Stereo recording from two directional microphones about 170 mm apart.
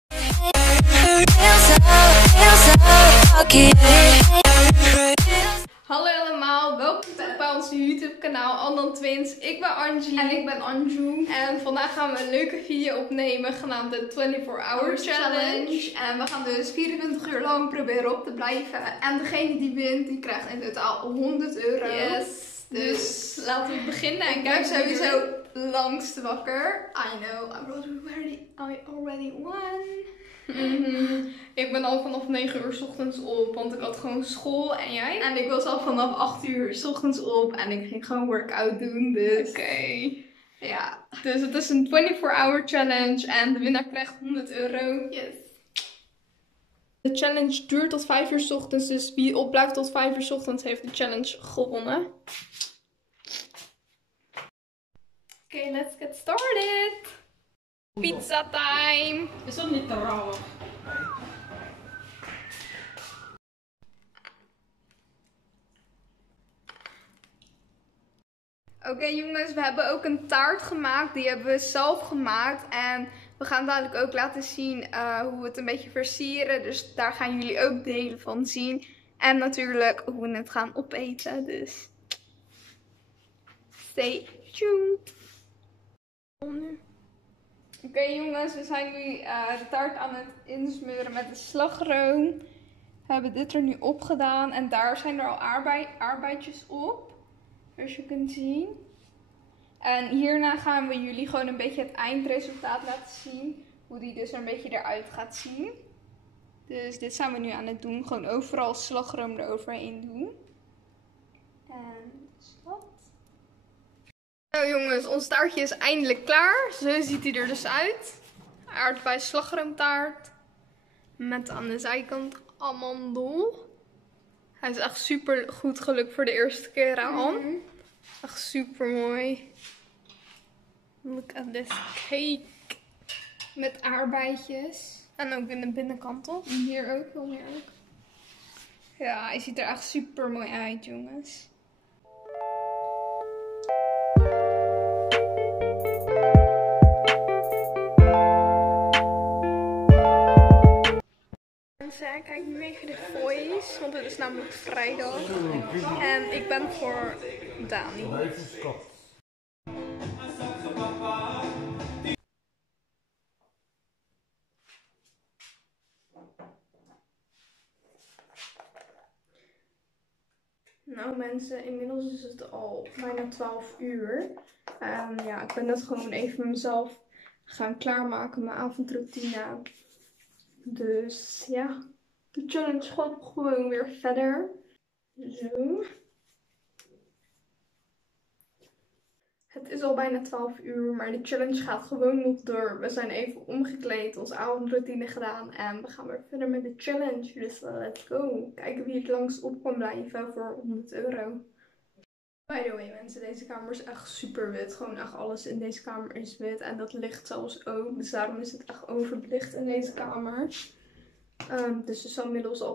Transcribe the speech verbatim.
Hallo allemaal, welkom terug bij ons YouTube kanaal Andan Twins. Ik ben Angie. En ik ben Anju. En vandaag gaan we een leuke video opnemen genaamd de twenty-four hour challenge. En we gaan dus vierentwintig uur lang proberen op te blijven. En degene die wint, die krijgt in totaal honderd euro. Yes. Dus, dus laten we beginnen. En kijk sowieso langst wakker. I know, I already, I already won. Mm-hmm. Ik ben al vanaf negen uur 's ochtends op, want ik had gewoon school. En jij? En ik was al vanaf acht uur 's ochtends op en ik ging gewoon workout doen. Dus oké. Okay. Ja. Dus het is een twenty-four hour challenge en de winnaar krijgt honderd euro. Yes. De challenge duurt tot vijf uur 's ochtends, dus wie opblijft tot vijf uur 's ochtends heeft de challenge gewonnen. Oké, okay, let's get started. Pizza time! Is dat niet te rauw? Oké okay, jongens, we hebben ook een taart gemaakt. Die hebben we zelf gemaakt. En we gaan dadelijk ook laten zien uh, hoe we het een beetje versieren. Dus daar gaan jullie ook delen van zien. En natuurlijk hoe we het gaan opeten. Dus stay tuned. Oké okay, jongens, we zijn nu uh, de taart aan het insmeuren met de slagroom. We hebben dit er nu op gedaan en daar zijn er al aardbei, aardbeidjes op. Zoals je kunt zien. En hierna gaan we jullie gewoon een beetje het eindresultaat laten zien. Hoe die dus er een beetje eruit gaat zien. Dus dit zijn we nu aan het doen. Gewoon overal slagroom eroverheen doen. En dat. Nou jongens, ons taartje is eindelijk klaar. Zo ziet hij er dus uit. Aardbei slagroomtaart. Met aan de zijkant amandel. Hij is echt super goed gelukt voor de eerste keer aan. Mm-hmm. Echt super mooi. Look at this cake. Met aardbeidjes. En ook in de binnenkant toch? En hier ook, wel meer ook. Ja, hij ziet er echt super mooi uit jongens. Kijk nu even de voice, want het is namelijk vrijdag. En ik ben voor Dani. Nou mensen, inmiddels is het al bijna twaalf uur. En ja, ik ben net gewoon even mezelf gaan klaarmaken, mijn avondroutine. Dus ja, de challenge gaat gewoon weer verder. Zo. Het is al bijna twaalf uur, maar de challenge gaat gewoon nog door. We zijn even omgekleed, onze avondroutine gedaan en we gaan weer verder met de challenge. Dus let's go. Kijken wie het langst op kan blijven voor honderd euro. By the way mensen, deze kamer is echt super wit. Gewoon echt alles in deze kamer is wit. En dat licht zelfs ook. Dus daarom is het echt overbelicht in deze kamer. Um, dus het is inmiddels al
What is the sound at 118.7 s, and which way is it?
A woman's voice, centre (ahead or behind).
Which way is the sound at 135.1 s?
Centre (ahead or behind).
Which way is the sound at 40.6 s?
25° right (ahead or behind).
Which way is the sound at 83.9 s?
5° right (ahead or behind).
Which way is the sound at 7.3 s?
Centre (ahead or behind).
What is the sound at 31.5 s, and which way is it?
A woman's voice, 5° right (ahead or behind).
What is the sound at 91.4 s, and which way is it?
A woman's voice, 40° right (ahead or behind).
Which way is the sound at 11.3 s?
Centre (ahead or behind).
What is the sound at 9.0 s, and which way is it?
A woman's voice, centre (ahead or behind).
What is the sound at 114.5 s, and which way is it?
A woman's voice, centre (ahead or behind).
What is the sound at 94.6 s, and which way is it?
A woman's voice, 45° right (ahead or behind).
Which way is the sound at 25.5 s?
20° right (ahead or behind).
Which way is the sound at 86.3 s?
10° left (ahead or behind).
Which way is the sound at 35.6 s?
25° right (ahead or behind).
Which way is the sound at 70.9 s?
10° right (ahead or behind).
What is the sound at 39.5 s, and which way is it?
A woman's voice, 5° right (ahead or behind).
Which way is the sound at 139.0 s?
5° left (ahead or behind).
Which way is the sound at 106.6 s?
50° right (ahead or behind).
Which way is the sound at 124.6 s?
10° left (ahead or behind).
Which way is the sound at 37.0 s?
15° right (ahead or behind).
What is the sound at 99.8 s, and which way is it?
A woman's voice, 35° right (ahead or behind).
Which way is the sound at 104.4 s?
35° right (ahead or behind).